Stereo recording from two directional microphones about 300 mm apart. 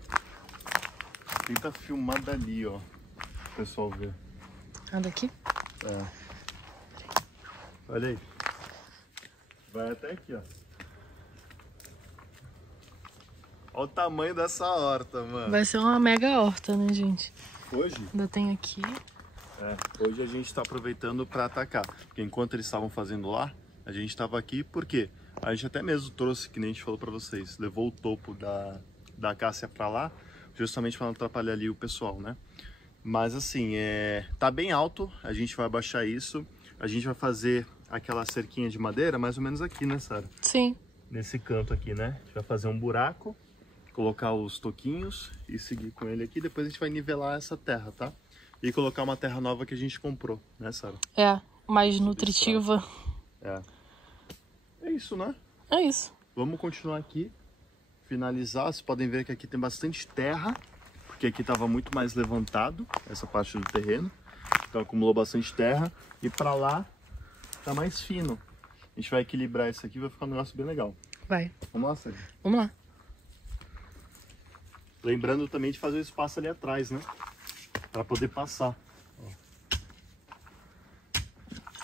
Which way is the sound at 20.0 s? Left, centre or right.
Left.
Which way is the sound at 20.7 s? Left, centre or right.
Centre.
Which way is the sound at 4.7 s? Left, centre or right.
Centre.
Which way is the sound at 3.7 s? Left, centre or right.
Centre.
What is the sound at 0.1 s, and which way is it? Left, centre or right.
Walk, centre.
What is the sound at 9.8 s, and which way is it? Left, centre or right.
A man's voice, centre.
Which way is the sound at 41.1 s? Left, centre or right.
Centre.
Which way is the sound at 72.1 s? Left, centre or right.
Centre.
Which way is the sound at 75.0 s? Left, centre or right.
Centre.